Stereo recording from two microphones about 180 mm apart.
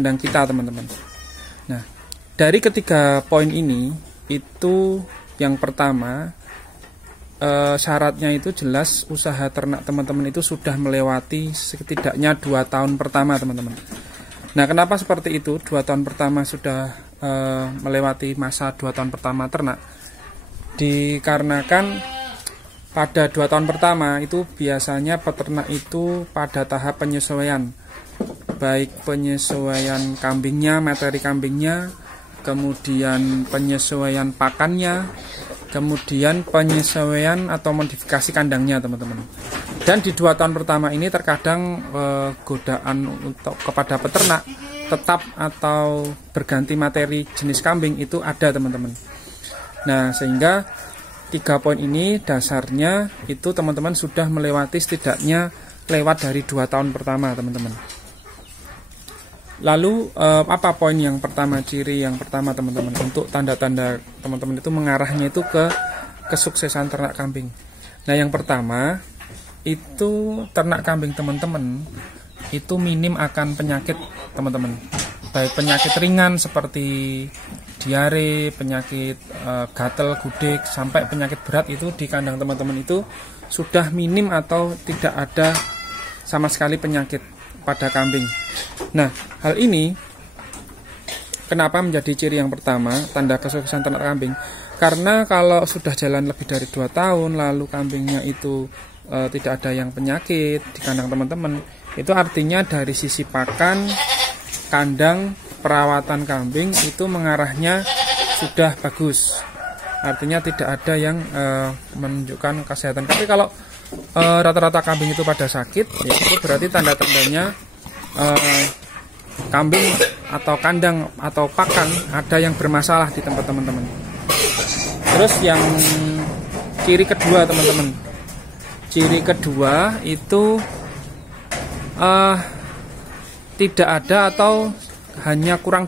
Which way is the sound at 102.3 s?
20° right (ahead or behind).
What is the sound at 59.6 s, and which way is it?
Speech, 25° right (ahead or behind).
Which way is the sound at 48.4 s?
20° right (ahead or behind).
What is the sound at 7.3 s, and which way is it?
Speech, 20° right (ahead or behind).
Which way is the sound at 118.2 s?
35° right (ahead or behind).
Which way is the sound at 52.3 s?
10° right (ahead or behind).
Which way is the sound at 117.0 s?
40° left (ahead or behind).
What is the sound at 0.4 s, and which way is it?
Speech, 15° right (ahead or behind).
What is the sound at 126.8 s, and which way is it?
Speech, 20° right (ahead or behind).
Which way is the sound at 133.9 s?
20° right (ahead or behind).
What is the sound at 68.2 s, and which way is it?
Speech, 5° right (ahead or behind).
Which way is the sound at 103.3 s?
5° right (ahead or behind).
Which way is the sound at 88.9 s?
15° right (ahead or behind).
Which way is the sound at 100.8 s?
Centre (ahead or behind).